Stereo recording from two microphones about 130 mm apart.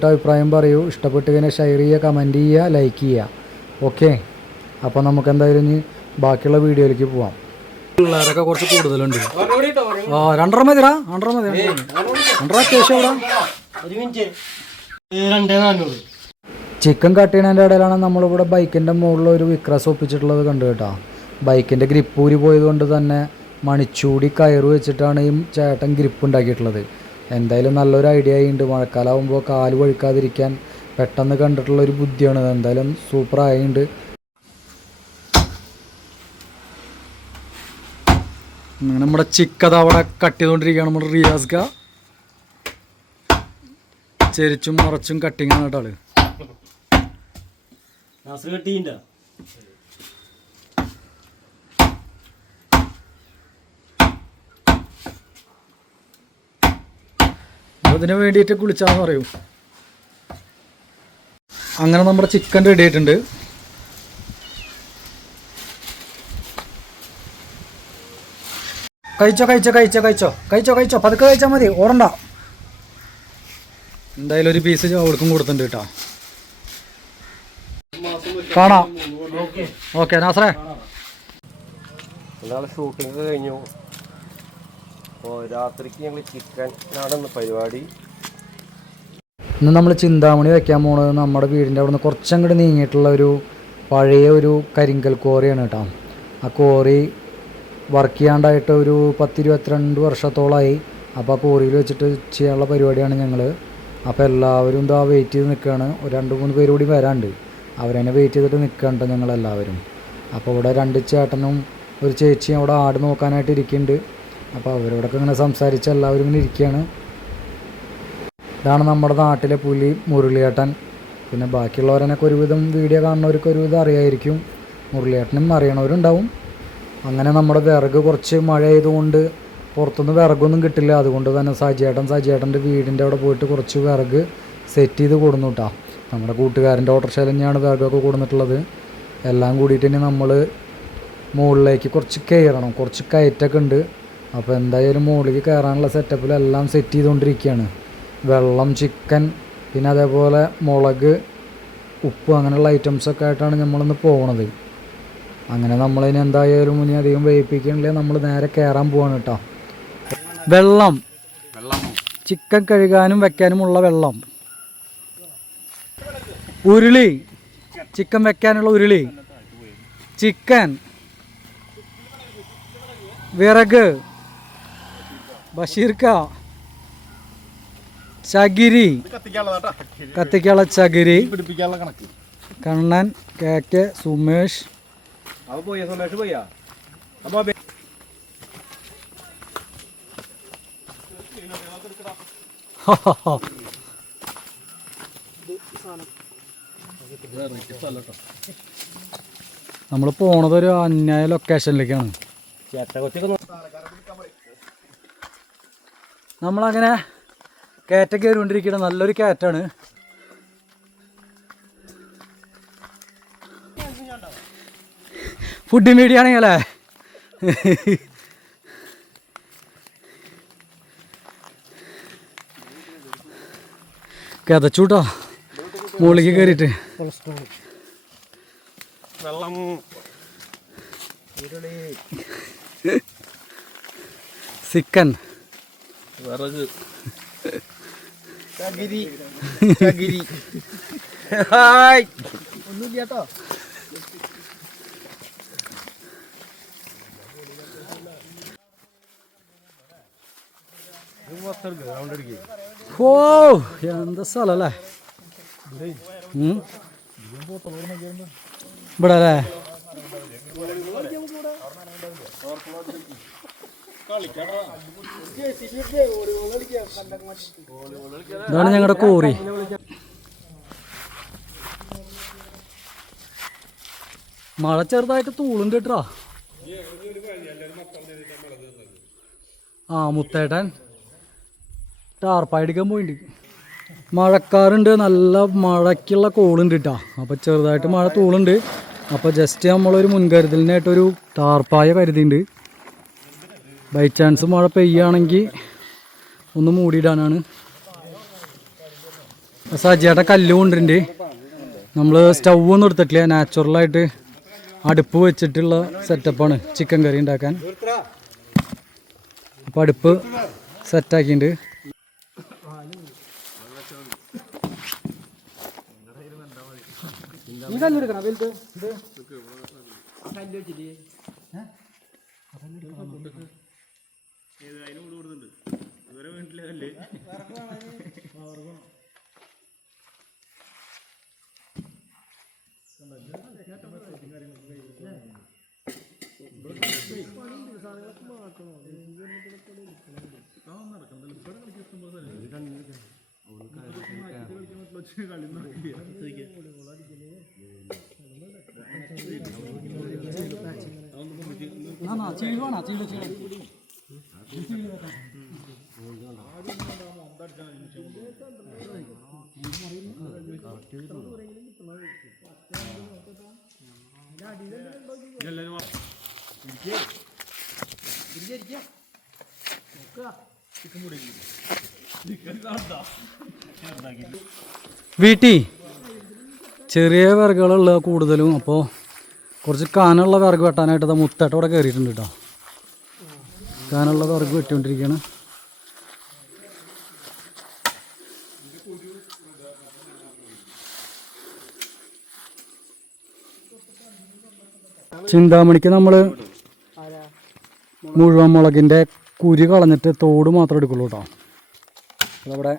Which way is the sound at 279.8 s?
5° right (ahead or behind).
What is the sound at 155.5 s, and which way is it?
Speech, centre (ahead or behind).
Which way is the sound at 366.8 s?
50° right (ahead or behind).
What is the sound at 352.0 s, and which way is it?
Speech, 35° left (ahead or behind).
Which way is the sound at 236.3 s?
5° right (ahead or behind).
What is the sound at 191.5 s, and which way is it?
Speech, centre (ahead or behind).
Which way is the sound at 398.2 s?
25° right (ahead or behind).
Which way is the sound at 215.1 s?
5° left (ahead or behind).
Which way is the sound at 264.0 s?
50° left (ahead or behind).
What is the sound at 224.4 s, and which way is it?
Speech, 5° right (ahead or behind).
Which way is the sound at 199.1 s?
25° left (ahead or behind).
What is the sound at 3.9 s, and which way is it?
Speech, 10° left (ahead or behind).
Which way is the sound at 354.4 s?
45° left (ahead or behind).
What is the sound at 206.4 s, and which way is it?
Speech, 5° right (ahead or behind).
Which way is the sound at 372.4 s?
15° left (ahead or behind).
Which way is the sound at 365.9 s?
25° left (ahead or behind).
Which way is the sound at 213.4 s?
Centre (ahead or behind).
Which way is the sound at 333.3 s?
15° left (ahead or behind).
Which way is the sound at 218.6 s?
Centre (ahead or behind).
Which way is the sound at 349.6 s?
15° left (ahead or behind).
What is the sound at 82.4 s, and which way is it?
Speech, centre (ahead or behind).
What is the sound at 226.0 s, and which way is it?
Speech, centre (ahead or behind).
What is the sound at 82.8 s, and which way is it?
Speech, 15° right (ahead or behind).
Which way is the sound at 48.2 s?
30° right (ahead or behind).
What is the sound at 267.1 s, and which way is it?
Speech, 45° left (ahead or behind).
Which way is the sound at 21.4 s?
5° left (ahead or behind).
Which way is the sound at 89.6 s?
Centre (ahead or behind).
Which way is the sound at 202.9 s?
90° left.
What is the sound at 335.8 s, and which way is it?
Cough, 15° left (ahead or behind).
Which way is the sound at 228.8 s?
5° left (ahead or behind).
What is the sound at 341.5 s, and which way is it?
A man's voice, 10° left (ahead or behind).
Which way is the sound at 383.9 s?
15° left (ahead or behind).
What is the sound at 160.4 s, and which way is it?
Speech, centre (ahead or behind).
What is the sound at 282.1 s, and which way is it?
Speech, 10° right (ahead or behind).